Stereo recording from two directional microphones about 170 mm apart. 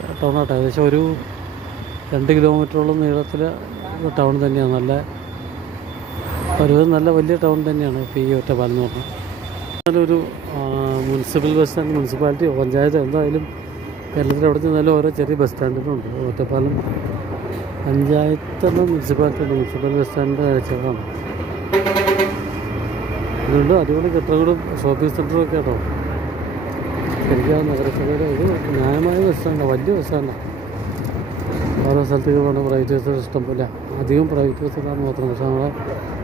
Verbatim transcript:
ടൗണായിട്ട് ഏകദേശം ഒരു രണ്ട് കിലോമീറ്ററോളം നീളത്തിൽ ടൗൺ തന്നെയാണ്. നല്ല ഒരു നല്ല വലിയ ടൗൺ തന്നെയാണ് ഇപ്പോൾ ഈ ഒറ്റപ്പാലം എന്ന് പറഞ്ഞാൽ. നല്ലൊരു municipal bus stand, municipality, panchayat എന്തായാലും കേരളത്തിൽ എവിടെ ചെന്നാലും ഓരോ ചെറിയ ബസ് സ്റ്റാൻഡുകളുണ്ട്. ഒറ്റപ്പാലം പഞ്ചായത്തെന്ന മുനിസിപ്പാലിറ്റി ഉണ്ട്, മുനിസിപ്പൽ ബസ് സ്റ്റാൻഡ് അയച്ചതാണ്. അതുകൊണ്ട് അടിപൊളി കെട്ടിടങ്ങളും ഷോപ്പിംഗ് സെൻ്ററും ഒക്കെ കേട്ടോ. ശരിക്കും നഗരസഭയുടെ ഒരു ന്യായമായ ബസ് സ്റ്റാൻഡാണ്, വലിയ ബസ് സ്റ്റാൻഡാണ്. ഓരോ സ്ഥലത്തേക്ക് പോകേണ്ട പ്രൈവറ്റ് ബസ്സുകൾ ഇഷ്ടം പോലെ, അധികം പ്രൈവറ്റ് ബസ്സുകളാണ് മാത്രം. പക്ഷേ നമ്മളെ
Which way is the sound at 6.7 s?
55° right (ahead or behind).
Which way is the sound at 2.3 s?
50° right (ahead or behind).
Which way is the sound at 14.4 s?
45° right (ahead or behind).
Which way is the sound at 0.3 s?
60° right (ahead or behind).